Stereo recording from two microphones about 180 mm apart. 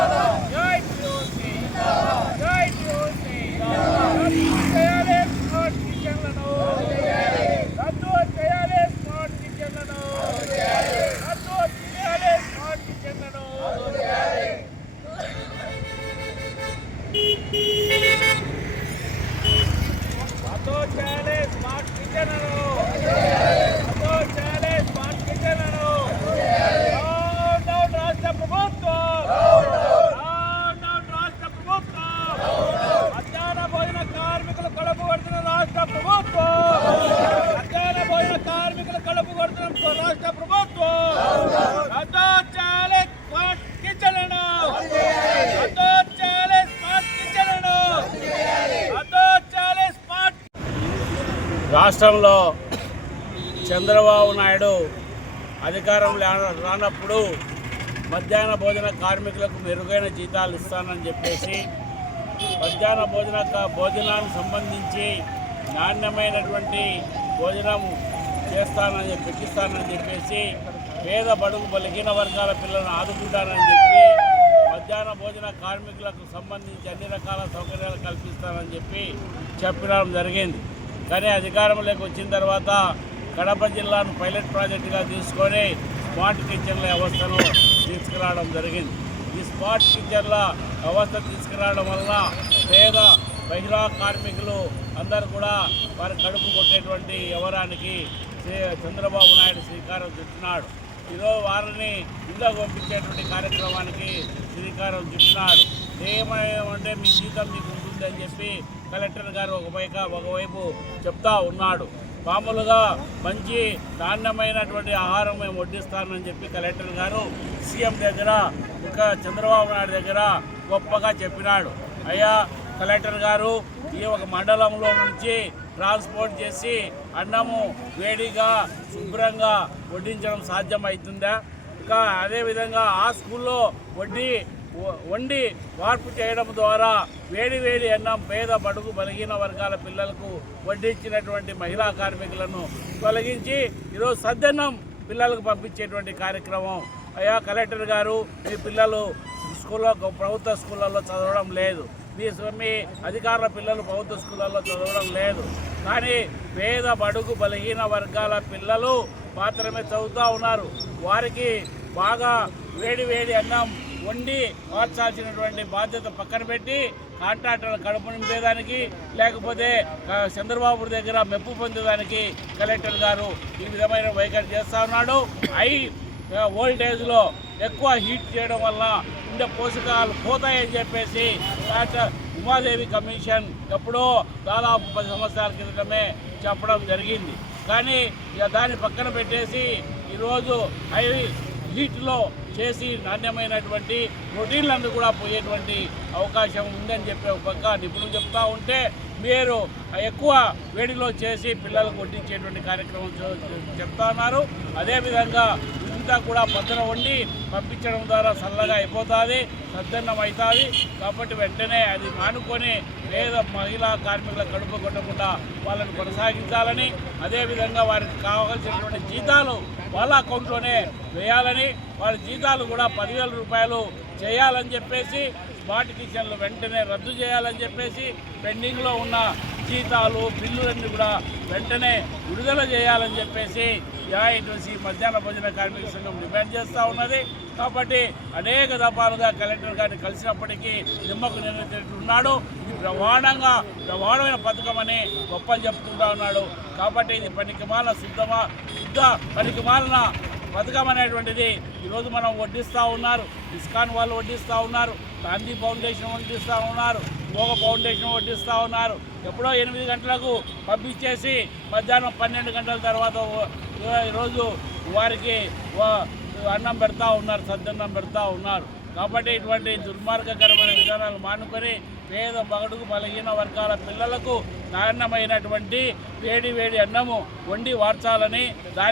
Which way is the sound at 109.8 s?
45° left (ahead or behind).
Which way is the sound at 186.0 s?
30° left (ahead or behind).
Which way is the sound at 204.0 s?
30° left (ahead or behind).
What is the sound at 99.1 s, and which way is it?
Speech, 45° left (ahead or behind).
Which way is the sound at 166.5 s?
35° left (ahead or behind).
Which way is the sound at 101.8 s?
45° left (ahead or behind).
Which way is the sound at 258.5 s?
35° left (ahead or behind).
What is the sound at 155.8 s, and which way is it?
Speech, 10° left (ahead or behind).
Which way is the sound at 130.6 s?
10° left (ahead or behind).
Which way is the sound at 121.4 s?
30° left (ahead or behind).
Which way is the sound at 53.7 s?
35° left (ahead or behind).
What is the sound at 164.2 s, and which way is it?
Speech, 30° left (ahead or behind).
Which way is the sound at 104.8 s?
40° left (ahead or behind).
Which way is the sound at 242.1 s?
30° left (ahead or behind).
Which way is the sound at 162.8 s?
10° left (ahead or behind).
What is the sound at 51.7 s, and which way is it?
Speech, 40° left (ahead or behind).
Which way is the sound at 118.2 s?
25° left (ahead or behind).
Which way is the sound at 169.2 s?
30° left (ahead or behind).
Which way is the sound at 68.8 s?
40° left (ahead or behind).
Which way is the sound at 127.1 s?
35° left (ahead or behind).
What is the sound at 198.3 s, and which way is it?
Speech, 30° left (ahead or behind).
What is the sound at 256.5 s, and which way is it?
Speech, 30° left (ahead or behind).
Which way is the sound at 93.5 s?
40° left (ahead or behind).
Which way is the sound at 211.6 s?
30° left (ahead or behind).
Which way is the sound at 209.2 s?
35° left (ahead or behind).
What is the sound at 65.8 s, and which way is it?
Speech, 40° left (ahead or behind).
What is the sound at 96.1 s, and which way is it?
Speech, 50° left (ahead or behind).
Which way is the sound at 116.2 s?
45° left (ahead or behind).